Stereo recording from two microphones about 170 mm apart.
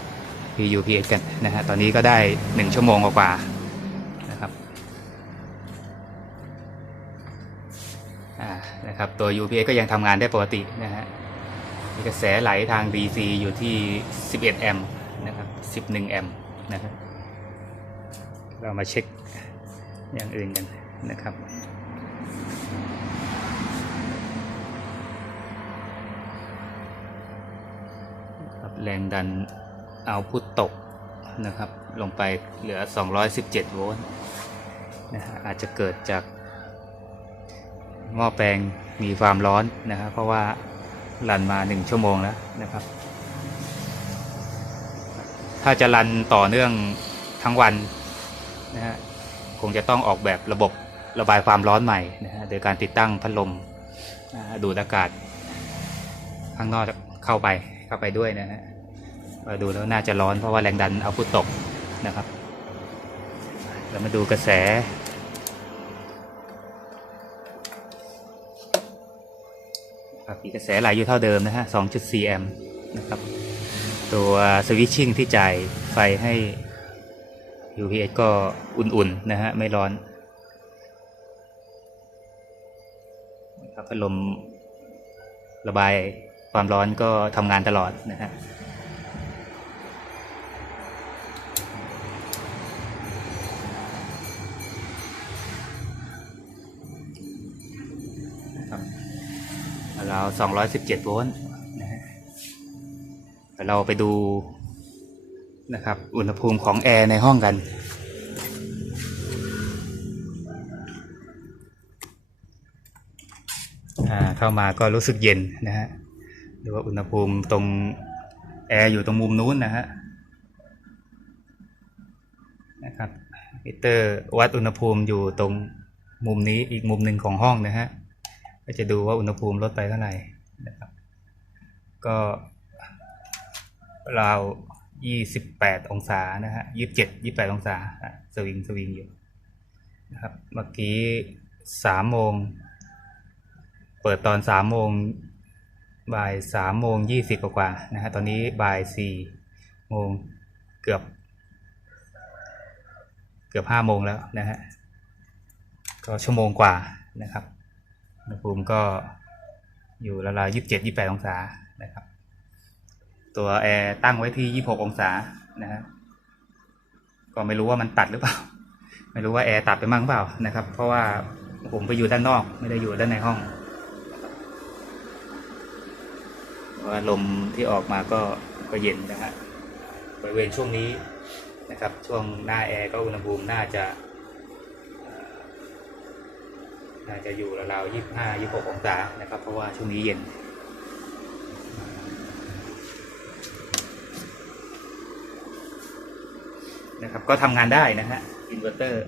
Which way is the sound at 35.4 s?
Centre (ahead or behind).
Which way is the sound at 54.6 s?
Centre (ahead or behind).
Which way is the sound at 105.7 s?
10° right (ahead or behind).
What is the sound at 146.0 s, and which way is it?
Speech, centre (ahead or behind).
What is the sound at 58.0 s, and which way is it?
A man's voice, 15° left (ahead or behind).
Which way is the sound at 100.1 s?
10° right (ahead or behind).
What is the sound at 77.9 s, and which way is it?
Speech, 5° right (ahead or behind).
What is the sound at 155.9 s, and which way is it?
Speech, 20° left (ahead or behind).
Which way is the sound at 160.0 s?
Centre (ahead or behind).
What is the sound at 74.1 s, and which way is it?
Speech, 5° right (ahead or behind).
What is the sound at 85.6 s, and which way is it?
Speech, 10° right (ahead or behind).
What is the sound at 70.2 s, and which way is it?
Speech, 5° right (ahead or behind).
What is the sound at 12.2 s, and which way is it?
Speech, 5° right (ahead or behind).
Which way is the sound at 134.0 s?
5° left (ahead or behind).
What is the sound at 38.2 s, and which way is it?
A man's voice, centre (ahead or behind).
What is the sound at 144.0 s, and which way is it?
Speech, centre (ahead or behind).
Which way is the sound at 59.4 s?
Centre (ahead or behind).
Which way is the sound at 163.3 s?
Centre (ahead or behind).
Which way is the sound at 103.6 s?
10° right (ahead or behind).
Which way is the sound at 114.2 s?
25° left (ahead or behind).